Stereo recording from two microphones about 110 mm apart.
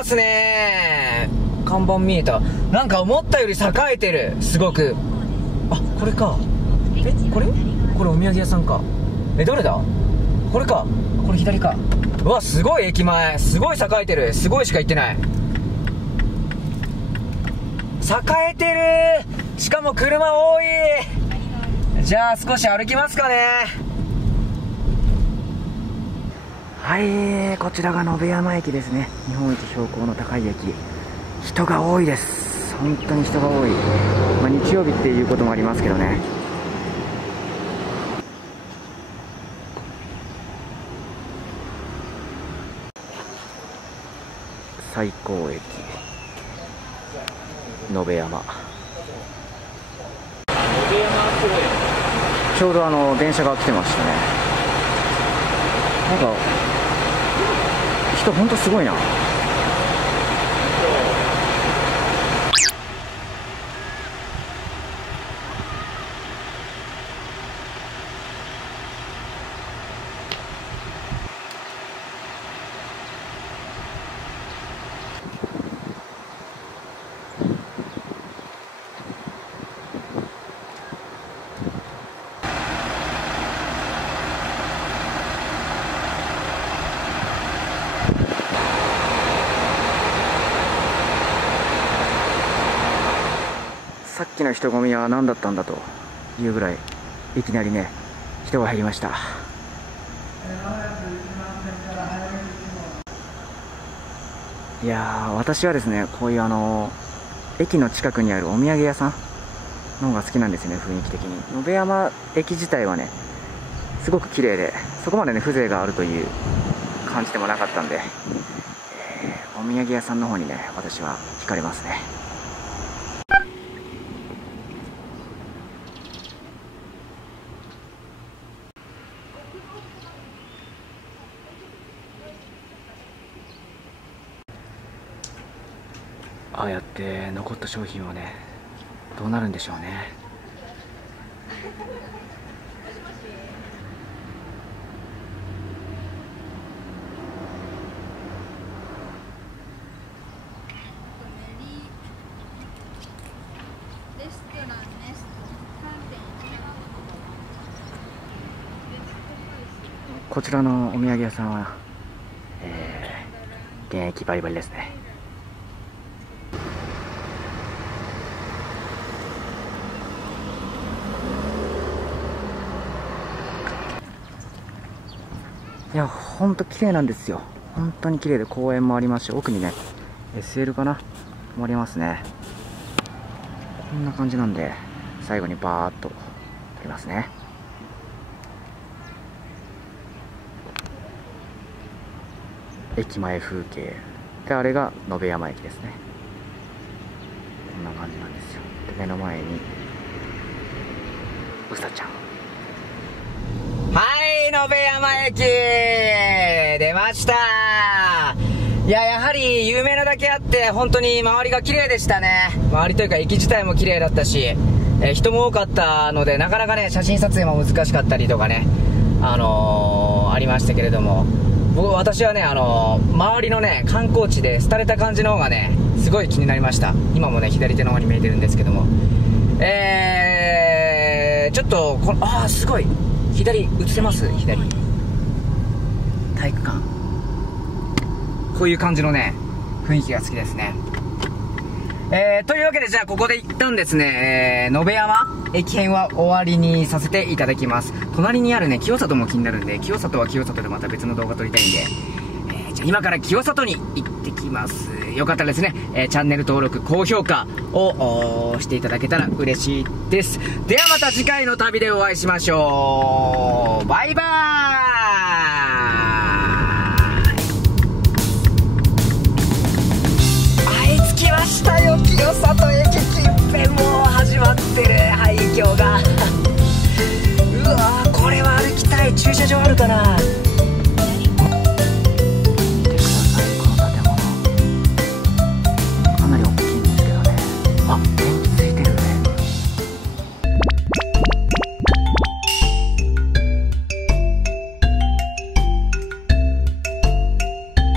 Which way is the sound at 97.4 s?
15° right (ahead or behind).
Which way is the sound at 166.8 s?
10° right (ahead or behind).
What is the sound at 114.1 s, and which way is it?
Speech, 20° right (ahead or behind).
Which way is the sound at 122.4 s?
20° left (ahead or behind).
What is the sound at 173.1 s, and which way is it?
Vehicle, 10° right (ahead or behind).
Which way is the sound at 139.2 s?
5° right (ahead or behind).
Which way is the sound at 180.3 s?
40° right (ahead or behind).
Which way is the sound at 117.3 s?
15° right (ahead or behind).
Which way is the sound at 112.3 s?
10° right (ahead or behind).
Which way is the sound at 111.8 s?
10° left (ahead or behind).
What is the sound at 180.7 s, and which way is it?
Speech, 15° right (ahead or behind).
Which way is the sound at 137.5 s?
Centre (ahead or behind).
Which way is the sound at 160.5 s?
5° right (ahead or behind).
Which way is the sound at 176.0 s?
5° right (ahead or behind).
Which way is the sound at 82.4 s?
10° right (ahead or behind).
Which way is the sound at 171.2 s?
45° right (ahead or behind).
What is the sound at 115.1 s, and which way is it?
Speech, 10° right (ahead or behind).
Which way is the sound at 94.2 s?
15° right (ahead or behind).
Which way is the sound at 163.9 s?
5° right (ahead or behind).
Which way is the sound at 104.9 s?
5° right (ahead or behind).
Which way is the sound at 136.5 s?
Centre (ahead or behind).